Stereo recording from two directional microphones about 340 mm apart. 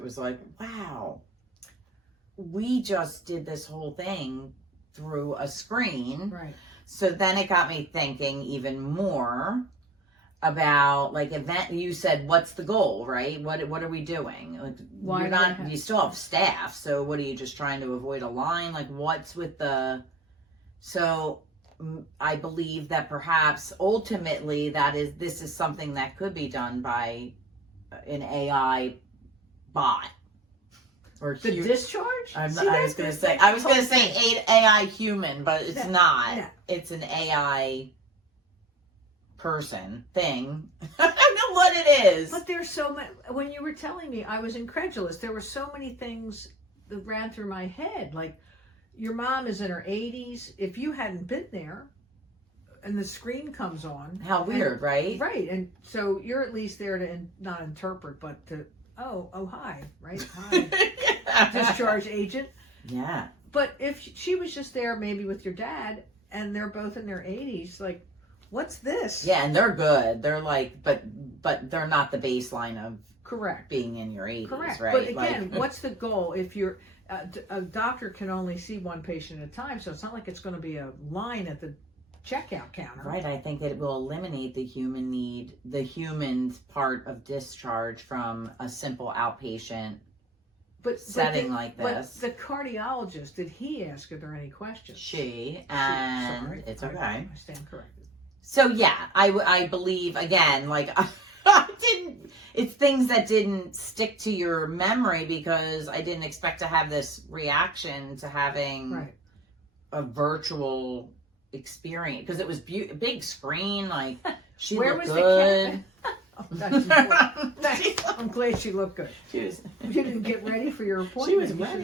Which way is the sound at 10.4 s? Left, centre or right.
Centre.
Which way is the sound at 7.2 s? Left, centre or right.
Centre.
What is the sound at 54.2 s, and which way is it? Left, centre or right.
Speech, centre.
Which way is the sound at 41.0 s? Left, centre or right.
Centre.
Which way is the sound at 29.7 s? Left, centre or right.
Centre.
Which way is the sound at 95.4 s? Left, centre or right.
Centre.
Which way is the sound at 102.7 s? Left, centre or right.
Centre.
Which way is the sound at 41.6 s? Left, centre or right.
Centre.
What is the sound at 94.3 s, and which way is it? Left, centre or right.
Speech, centre.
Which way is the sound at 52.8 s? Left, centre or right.
Centre.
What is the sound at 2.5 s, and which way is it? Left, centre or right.
Speech, centre.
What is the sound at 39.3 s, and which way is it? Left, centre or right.
Speech, centre.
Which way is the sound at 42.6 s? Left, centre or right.
Centre.